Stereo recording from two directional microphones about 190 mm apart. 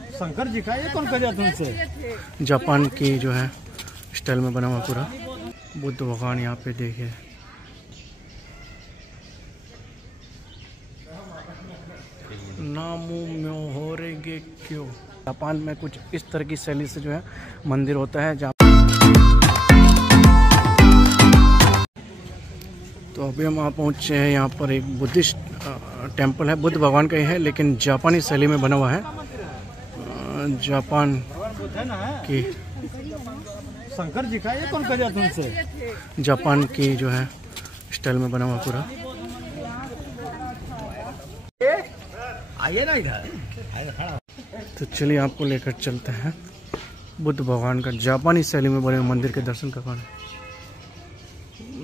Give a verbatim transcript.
शंकर जी का ये कौन कर तुमसे? जापान की जो है स्टाइल में बना हुआ पूरा बुद्ध भगवान यहाँ पे देखे। नामो म्यो हो रेगे क्यों। जापान में कुछ इस तरह की शैली से जो है मंदिर होता है। जहाँ तो अभी हम वहाँ पहुँचे हैं। यहाँ पर एक बुद्धिस्ट टेम्पल है, बुद्ध भगवान का ही है लेकिन जापानी शैली में बना हुआ है। जापान की शंकर जी का ये कौन कर तुमसे? जापान की जो है स्टाइल में बना हुआ पूरा। आइए ना इधर। तो चलिए आपको लेकर चलते हैं बुद्ध भगवान का जापानी शैली में बने मंदिर के दर्शन करवाने।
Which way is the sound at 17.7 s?
Centre (ahead or behind).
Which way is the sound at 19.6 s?
Centre (ahead or behind).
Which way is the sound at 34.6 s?
15° right (ahead or behind).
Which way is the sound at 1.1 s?
30° right (ahead or behind).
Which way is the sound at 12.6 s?
10° left (ahead or behind).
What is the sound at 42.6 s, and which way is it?
Speech, 25° right (ahead or behind).